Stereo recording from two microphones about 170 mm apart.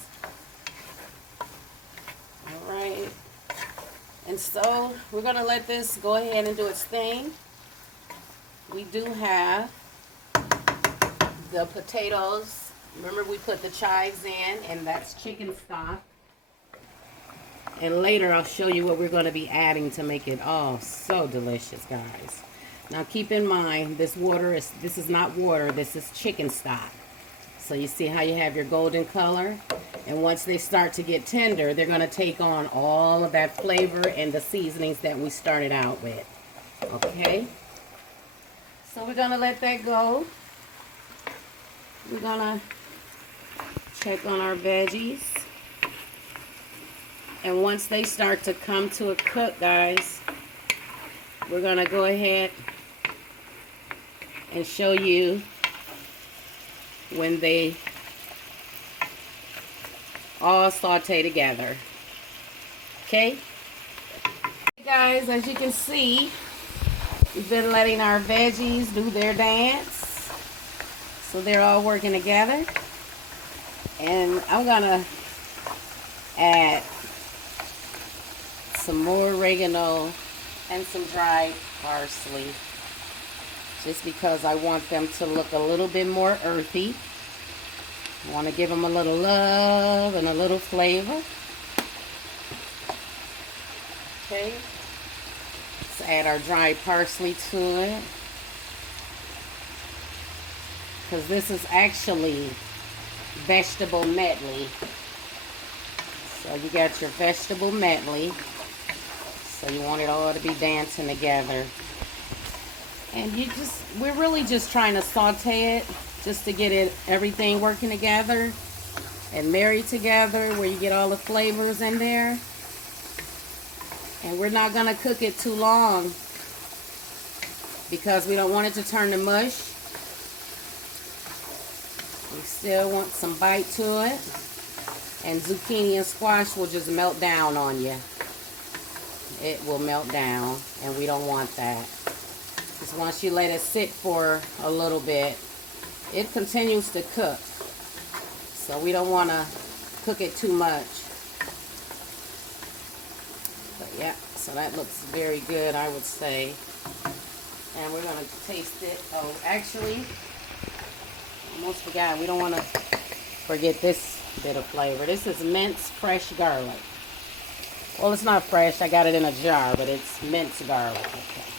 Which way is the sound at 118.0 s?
60° left (ahead or behind).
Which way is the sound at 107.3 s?
50° left (ahead or behind).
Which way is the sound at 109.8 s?
45° left (ahead or behind).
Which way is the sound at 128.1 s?
60° left (ahead or behind).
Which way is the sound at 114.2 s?
55° left (ahead or behind).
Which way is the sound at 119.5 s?
60° left (ahead or behind).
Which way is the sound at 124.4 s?
50° left (ahead or behind).